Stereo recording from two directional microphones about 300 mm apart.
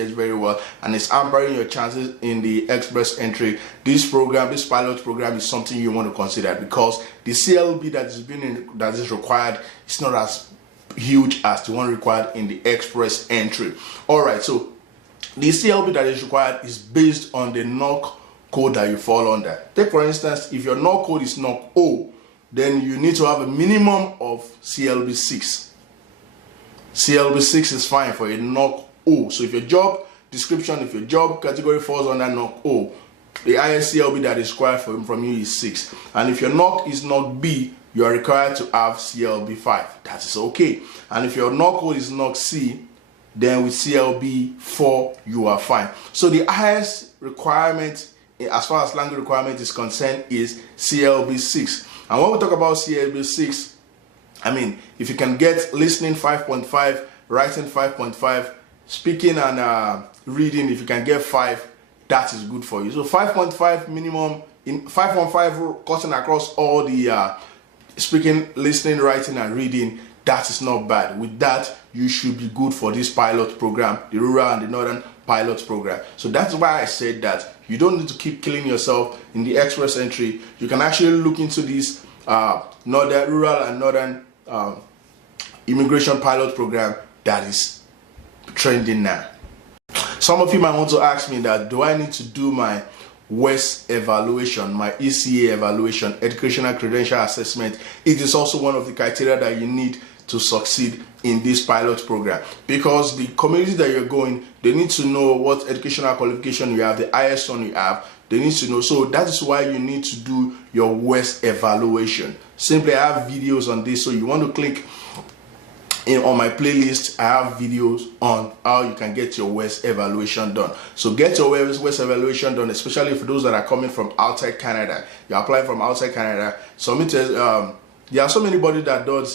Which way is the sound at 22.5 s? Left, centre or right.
Centre.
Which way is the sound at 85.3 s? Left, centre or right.
Centre.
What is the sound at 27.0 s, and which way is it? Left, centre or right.
Speech, centre.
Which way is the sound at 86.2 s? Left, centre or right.
Centre.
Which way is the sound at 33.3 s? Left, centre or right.
Centre.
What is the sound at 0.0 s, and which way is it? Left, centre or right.
Speech, centre.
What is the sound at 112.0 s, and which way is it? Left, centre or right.
Speech, centre.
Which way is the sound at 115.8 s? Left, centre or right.
Centre.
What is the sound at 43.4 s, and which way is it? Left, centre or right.
Speech, centre.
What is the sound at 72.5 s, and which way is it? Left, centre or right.
Speech, centre.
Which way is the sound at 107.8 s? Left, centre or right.
Centre.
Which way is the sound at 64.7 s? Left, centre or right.
Centre.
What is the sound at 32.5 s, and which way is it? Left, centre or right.
Speech, right.